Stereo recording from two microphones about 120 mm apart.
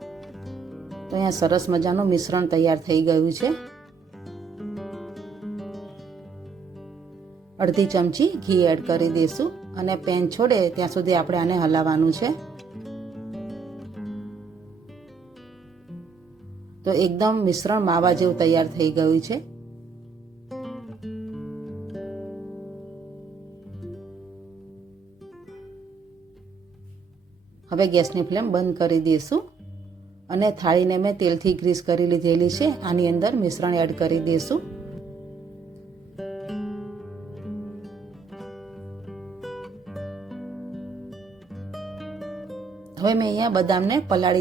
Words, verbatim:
તો અહીંયા સરસ મજાનું મિશ્રણ તૈયાર થઈ ગયું છે. અડધી ચમચી ઘી એડ કરી દઈશું અને પેન છોડે ત્યાં સુધી આપણે આને હલાવવાનું છે. તો એકદમ મિશ્રણ માવા જેવું તૈયાર થઈ ગયું છે. હવે ગેસની ફ્લેમ બંધ કરી દઈશું અને થાળીને મેં તેલથી ગ્રીસ કરી લીધેલી છે. આની અંદર મિશ્રણ એડ કરી દઈશું. હવે મેં અહીંયા બદામને પલાળી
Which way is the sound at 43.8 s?
25° right (ahead or behind).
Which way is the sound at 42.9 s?
30° right (ahead or behind).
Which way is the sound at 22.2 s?
Centre (ahead or behind).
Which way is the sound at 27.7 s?
30° right (ahead or behind).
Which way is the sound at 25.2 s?
Centre (ahead or behind).